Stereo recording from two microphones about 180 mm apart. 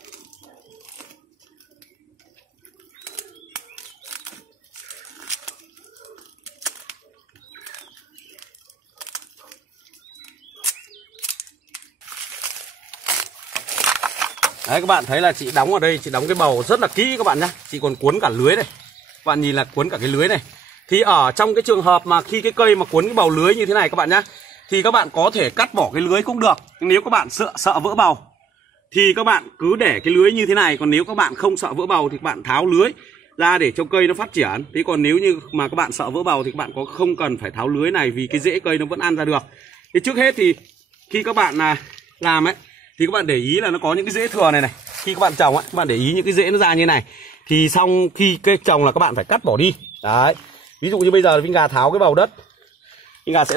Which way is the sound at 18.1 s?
15° left (ahead or behind).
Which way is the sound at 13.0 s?
5° right (ahead or behind).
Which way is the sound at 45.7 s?
45° left (ahead or behind).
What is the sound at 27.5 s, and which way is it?
Speech, 15° left (ahead or behind).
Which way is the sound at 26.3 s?
20° left (ahead or behind).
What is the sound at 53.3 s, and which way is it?
Speech, 40° left (ahead or behind).